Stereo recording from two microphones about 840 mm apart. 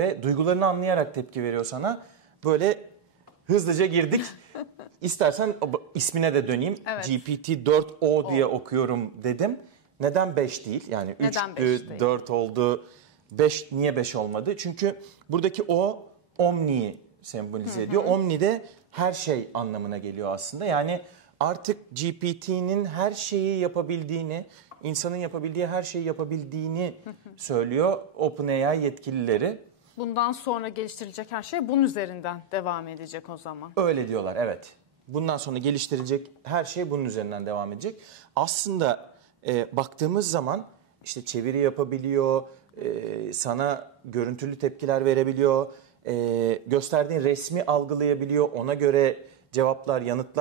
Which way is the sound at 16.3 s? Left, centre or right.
Right.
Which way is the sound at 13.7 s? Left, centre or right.
Right.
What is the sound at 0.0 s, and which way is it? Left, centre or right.
Speech, right.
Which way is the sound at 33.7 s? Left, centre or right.
Right.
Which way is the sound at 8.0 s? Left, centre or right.
Right.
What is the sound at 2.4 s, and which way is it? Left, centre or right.
Speech, right.